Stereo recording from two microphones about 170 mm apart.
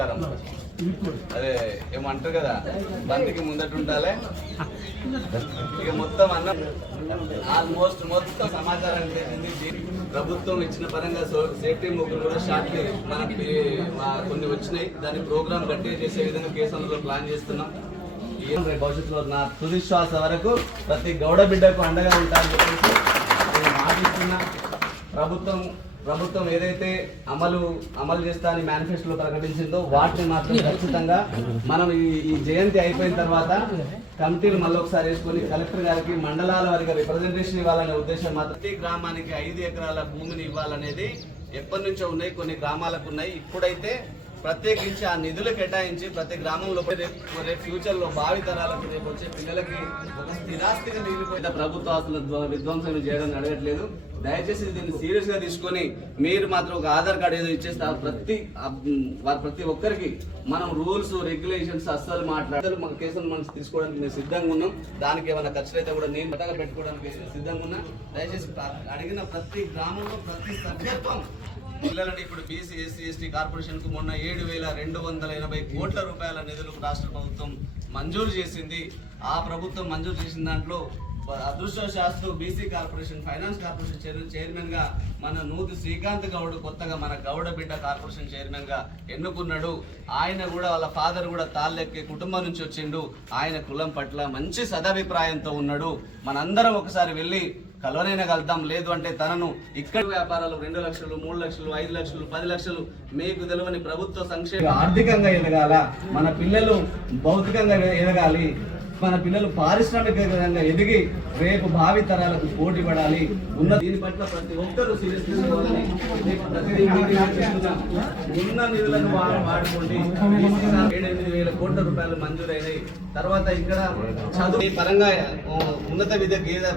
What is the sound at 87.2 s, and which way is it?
A man's voice, 5° right (ahead or behind).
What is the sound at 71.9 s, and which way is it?
A man's voice, centre (ahead or behind).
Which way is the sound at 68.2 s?
65° right (ahead or behind).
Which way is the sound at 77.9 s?
Centre (ahead or behind).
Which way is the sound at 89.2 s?
Centre (ahead or behind).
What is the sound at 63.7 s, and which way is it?
A man's voice, 50° right (ahead or behind).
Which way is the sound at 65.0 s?
60° right (ahead or behind).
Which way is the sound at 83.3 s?
70° right (ahead or behind).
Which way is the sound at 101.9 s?
Centre (ahead or behind).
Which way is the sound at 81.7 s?
35° right (ahead or behind).